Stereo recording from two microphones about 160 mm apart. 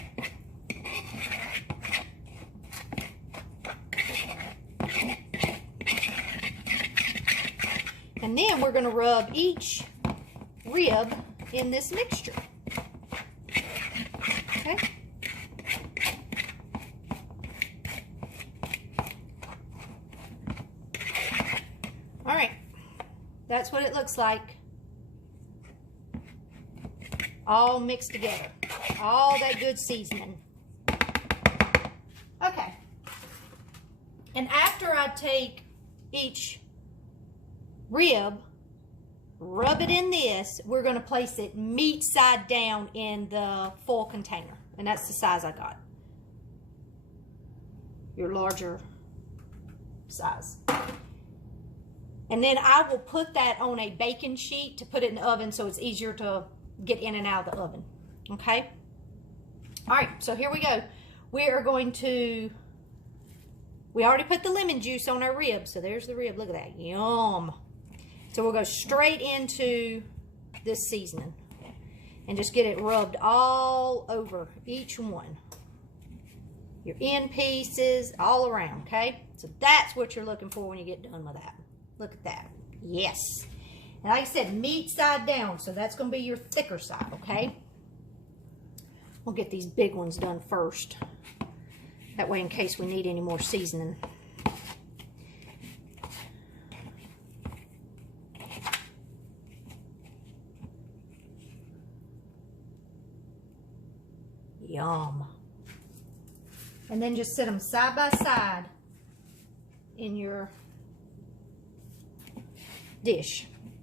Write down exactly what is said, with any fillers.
And then we're going to rub each rib in this mixture. Okay? All right. That's what it looks like. All mixed together. All that good seasoning. Okay. And after I take each rib, rub it in this, we're going to place it meat side down in the foil container. And that's the size I got. Your larger size. And then I will put that on a baking sheet to put it in the oven so it's easier to get in and out of the oven. Okay? All right, so here we go. We are going to, we already put the lemon juice on our rib. So there's the rib. Look at that. Yum. So we'll go straight into this seasoning and just get it rubbed all over each one. Your end pieces, all around, okay? So that's what you're looking for when you get done with that. Look at that. Yes. And like I said, meat side down, so that's going to be your thicker side, okay? We'll get these big ones done first. That way in case we need any more seasoning. Yum. And then just set them side by side in your dish.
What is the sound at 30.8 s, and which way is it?
Music, 10° left (ahead or behind).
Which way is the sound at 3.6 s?
10° left (ahead or behind).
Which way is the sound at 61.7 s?
35° left (ahead or behind).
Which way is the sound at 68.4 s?
40° left (ahead or behind).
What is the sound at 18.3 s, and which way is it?
Chopping, 15° left (ahead or behind).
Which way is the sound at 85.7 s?
30° left (ahead or behind).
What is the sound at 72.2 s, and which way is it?
A woman's voice, 45° left (ahead or behind).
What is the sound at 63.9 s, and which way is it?
A woman's voice, 40° left (ahead or behind).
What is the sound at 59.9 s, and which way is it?
A woman's voice, 35° left (ahead or behind).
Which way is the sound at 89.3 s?
45° left (ahead or behind).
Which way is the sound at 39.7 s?
40° left (ahead or behind).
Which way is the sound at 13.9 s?
10° left (ahead or behind).